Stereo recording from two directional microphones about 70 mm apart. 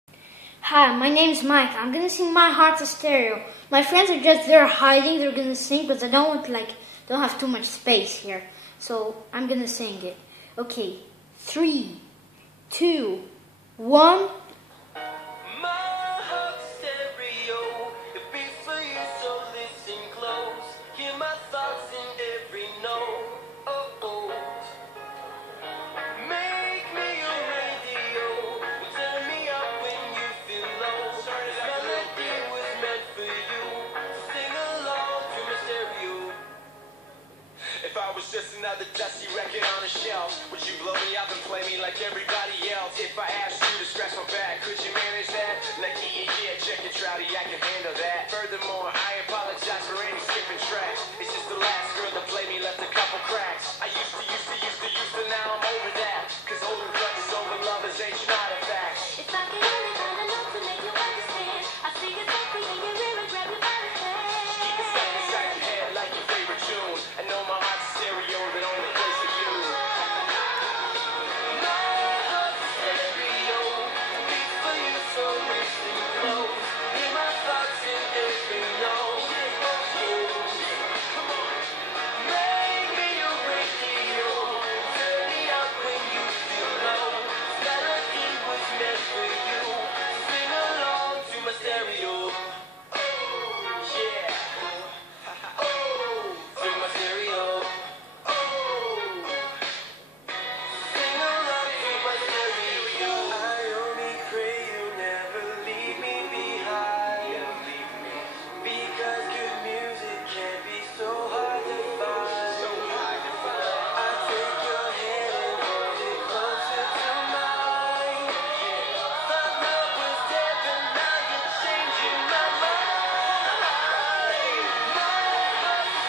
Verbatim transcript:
Hi, my name's Mike. I'm gonna sing My Heart's a Stereo. My friends are just there hiding. They're gonna sing because I don't want like don't have too much space here. So I'm gonna sing it. Okay, three, two, one. If I was just another dusty record on a shelf, would you blow me up and play me like everybody else? If I asked you to scratch my back, could you manage that? Like, yeah, yeah, check it, Trouty, I can handle that. Furthermore, I apologize for any skipping tracks. It's just the last girl that played me left a couple cracks. I used to, used to, used to, used to, now I'm over that. Cause holding grudges over love is ancient artifacts. If I could only find enough to make you understand, I see it quickly in your ear and grab you by the hand. Keep it stuck inside your head like your favorite tune. I know my heart's stereo that only plays for you. My heart's stereo beats for you, so listen close. Hear my thoughts in every note. Come on, make me your radio. Turn me up when you feel low. This melody was meant for you. Sing along to my stereo. Yeah.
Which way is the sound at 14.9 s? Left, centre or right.
Left.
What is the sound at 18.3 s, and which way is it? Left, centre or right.
Music, left.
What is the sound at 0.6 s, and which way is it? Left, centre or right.
A woman's voice, right.